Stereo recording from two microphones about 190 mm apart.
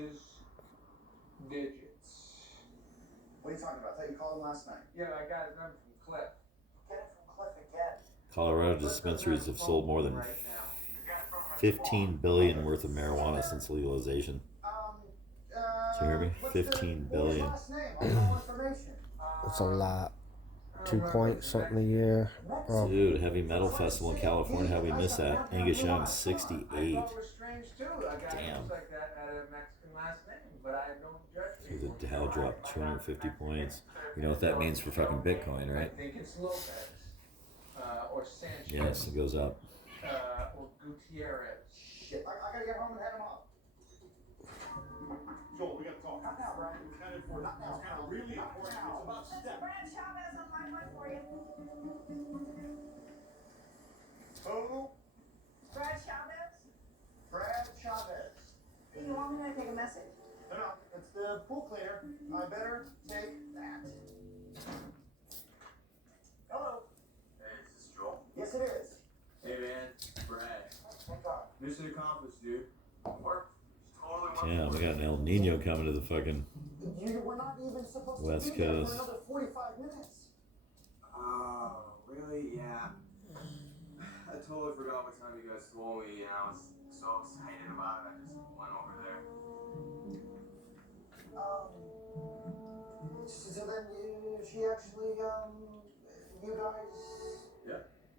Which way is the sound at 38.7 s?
60° right (ahead or behind).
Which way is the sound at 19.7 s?
20° left (ahead or behind).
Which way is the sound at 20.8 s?
15° left (ahead or behind).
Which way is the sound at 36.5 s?
15° left (ahead or behind).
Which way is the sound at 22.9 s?
55° right (ahead or behind).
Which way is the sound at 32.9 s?
60° right (ahead or behind).